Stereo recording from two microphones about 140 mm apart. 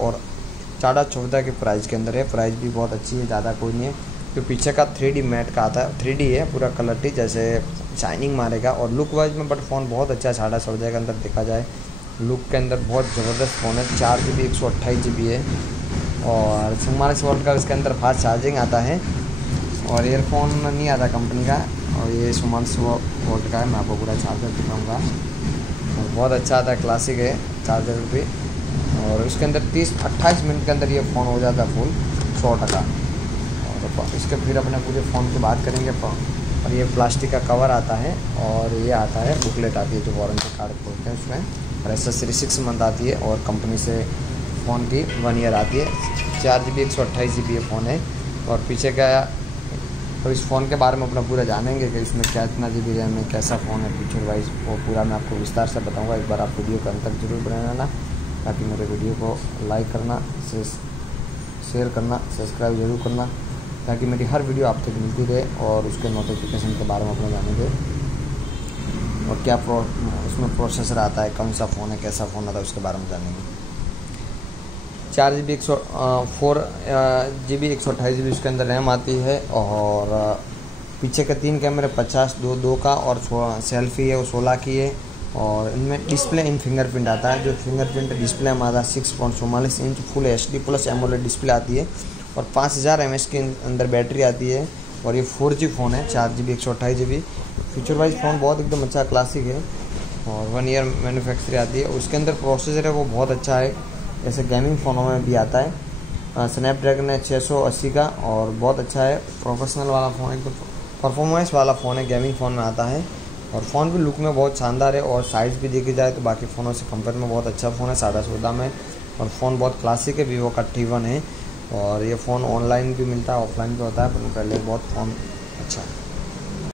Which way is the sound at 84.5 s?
5° right (ahead or behind).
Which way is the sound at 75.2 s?
10° right (ahead or behind).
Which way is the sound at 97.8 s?
20° left (ahead or behind).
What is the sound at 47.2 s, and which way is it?
Speech, 5° right (ahead or behind).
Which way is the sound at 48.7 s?
5° right (ahead or behind).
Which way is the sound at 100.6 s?
Centre (ahead or behind).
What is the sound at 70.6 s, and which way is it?
Speech, centre (ahead or behind).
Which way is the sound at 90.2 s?
15° left (ahead or behind).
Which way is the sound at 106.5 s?
15° left (ahead or behind).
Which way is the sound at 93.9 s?
15° left (ahead or behind).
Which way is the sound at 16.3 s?
10° left (ahead or behind).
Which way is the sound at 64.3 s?
5° left (ahead or behind).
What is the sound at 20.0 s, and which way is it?
Speech, 15° right (ahead or behind).